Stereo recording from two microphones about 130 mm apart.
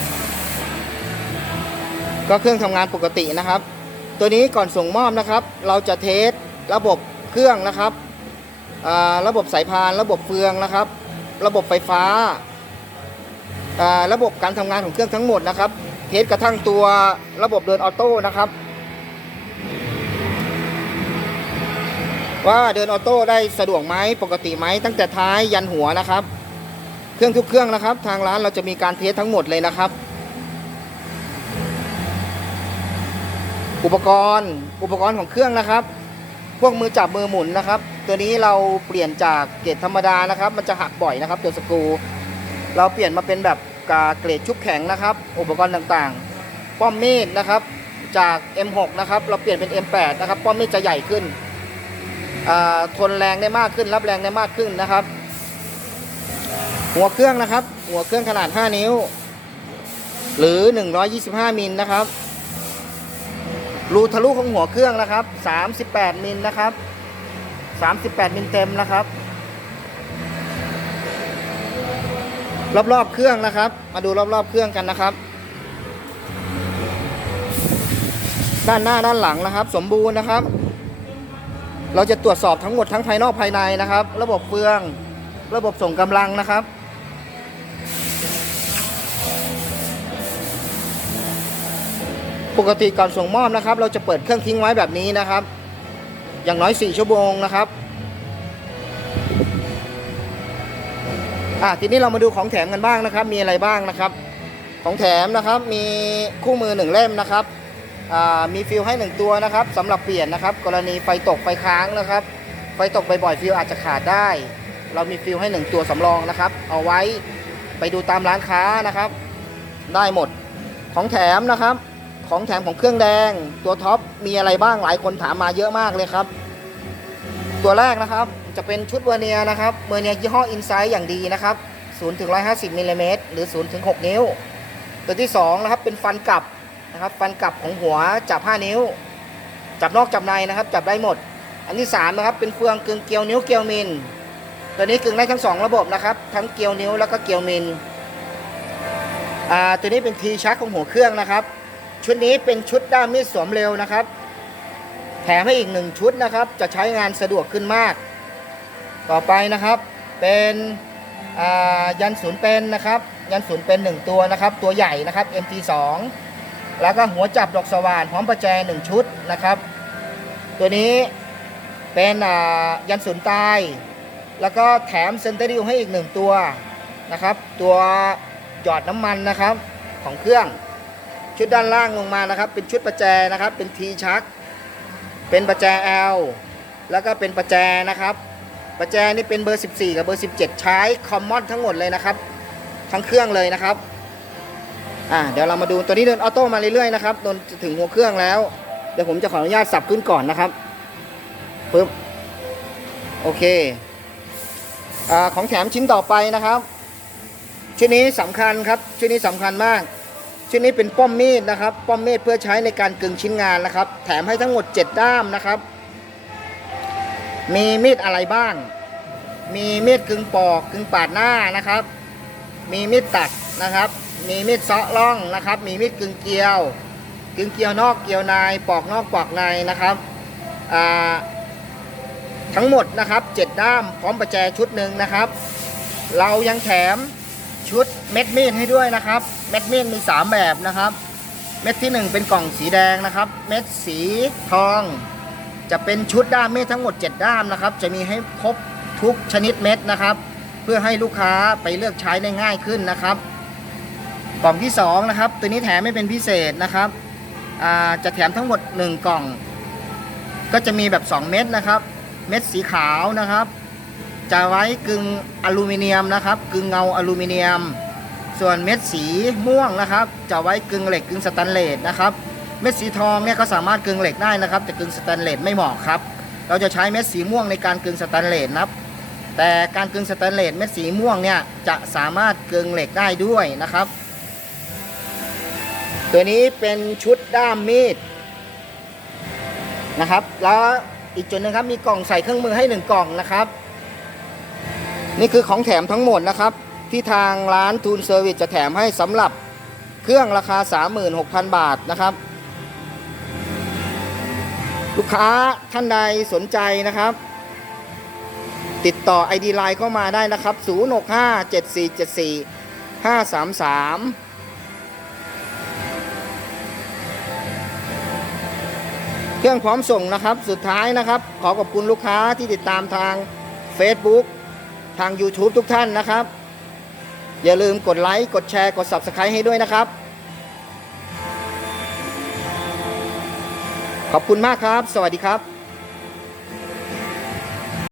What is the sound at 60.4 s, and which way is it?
Speech, 5° right (ahead or behind).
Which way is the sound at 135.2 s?
Centre (ahead or behind).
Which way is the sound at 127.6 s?
Centre (ahead or behind).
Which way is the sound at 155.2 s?
5° right (ahead or behind).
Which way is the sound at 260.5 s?
5° right (ahead or behind).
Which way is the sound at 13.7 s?
5° right (ahead or behind).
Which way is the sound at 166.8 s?
5° right (ahead or behind).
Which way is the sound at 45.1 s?
5° right (ahead or behind).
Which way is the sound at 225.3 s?
Centre (ahead or behind).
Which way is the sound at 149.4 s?
5° right (ahead or behind).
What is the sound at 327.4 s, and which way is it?
Speech, 5° right (ahead or behind).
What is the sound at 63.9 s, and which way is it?
Speech, centre (ahead or behind).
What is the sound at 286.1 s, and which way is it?
Speech, centre (ahead or behind).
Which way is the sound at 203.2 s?
Centre (ahead or behind).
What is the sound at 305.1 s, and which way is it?
Speech, centre (ahead or behind).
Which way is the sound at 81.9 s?
10° right (ahead or behind).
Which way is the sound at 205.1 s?
10° right (ahead or behind).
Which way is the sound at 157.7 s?
10° right (ahead or behind).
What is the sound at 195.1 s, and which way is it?
Speech, centre (ahead or behind).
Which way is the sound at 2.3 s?
5° right (ahead or behind).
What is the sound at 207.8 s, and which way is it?
Speech, centre (ahead or behind).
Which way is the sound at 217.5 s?
5° right (ahead or behind).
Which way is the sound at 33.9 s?
Centre (ahead or behind).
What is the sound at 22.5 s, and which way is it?
Speech, 5° left (ahead or behind).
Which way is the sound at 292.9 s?
5° right (ahead or behind).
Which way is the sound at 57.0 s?
Centre (ahead or behind).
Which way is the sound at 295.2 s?
5° right (ahead or behind).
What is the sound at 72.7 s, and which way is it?
A man's voice, centre (ahead or behind).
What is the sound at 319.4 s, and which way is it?
Speech, 5° right (ahead or behind).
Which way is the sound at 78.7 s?
15° right (ahead or behind).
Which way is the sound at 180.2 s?
10° right (ahead or behind).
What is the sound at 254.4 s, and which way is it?
Speech, 5° right (ahead or behind).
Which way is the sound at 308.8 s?
Centre (ahead or behind).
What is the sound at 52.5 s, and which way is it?
Speech, 5° right (ahead or behind).